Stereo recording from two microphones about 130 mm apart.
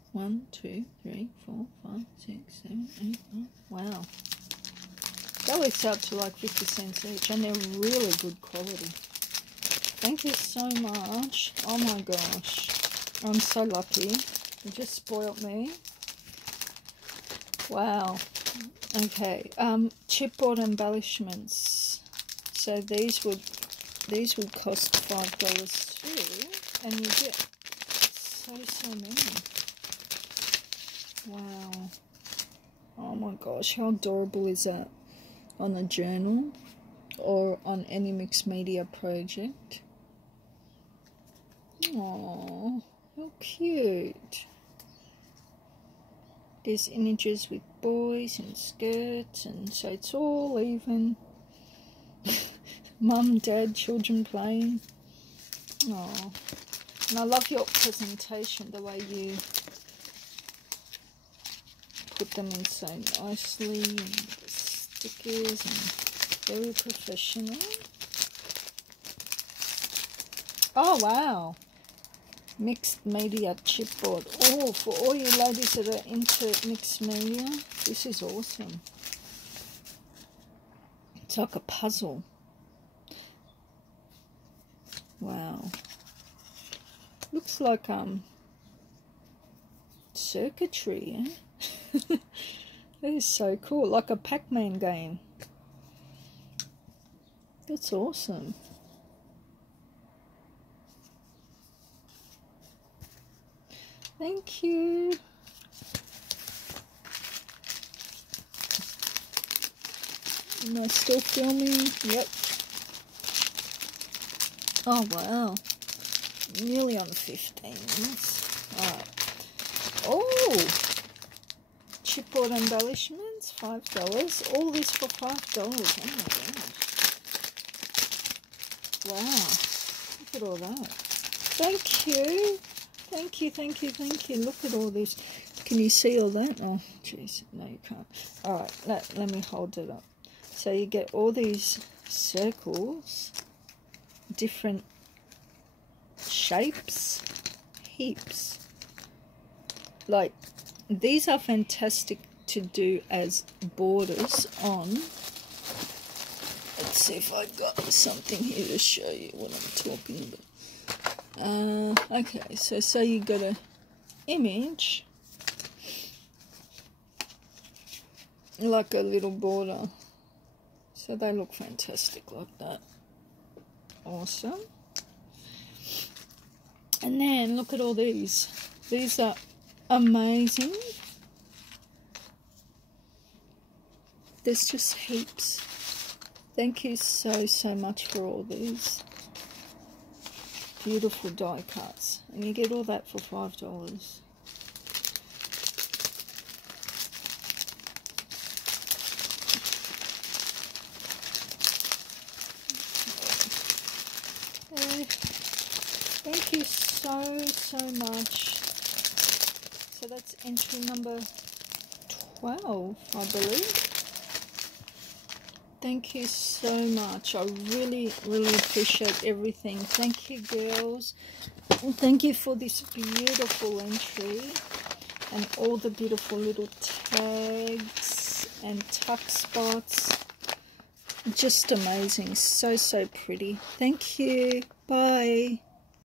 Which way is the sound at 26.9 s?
5° left (ahead or behind).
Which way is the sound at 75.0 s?
30° right (ahead or behind).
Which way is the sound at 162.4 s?
90° right.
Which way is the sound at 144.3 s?
50° right (ahead or behind).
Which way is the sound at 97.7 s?
55° right (ahead or behind).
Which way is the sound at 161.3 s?
80° right.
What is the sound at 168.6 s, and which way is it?
Speech, 65° right (ahead or behind).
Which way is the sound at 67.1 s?
50° right (ahead or behind).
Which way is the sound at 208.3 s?
30° left (ahead or behind).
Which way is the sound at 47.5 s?
55° right (ahead or behind).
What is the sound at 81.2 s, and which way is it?
A woman's voice, 55° right (ahead or behind).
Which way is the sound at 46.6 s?
65° right (ahead or behind).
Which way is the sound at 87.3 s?
55° right (ahead or behind).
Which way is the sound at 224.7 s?
20° left (ahead or behind).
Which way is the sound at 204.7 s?
30° left (ahead or behind).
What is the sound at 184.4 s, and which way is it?
Speech, 90° right.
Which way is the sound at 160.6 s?
90° right.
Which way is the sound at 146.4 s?
45° right (ahead or behind).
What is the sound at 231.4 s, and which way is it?
Speech, 70° right (ahead or behind).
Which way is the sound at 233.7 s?
80° right.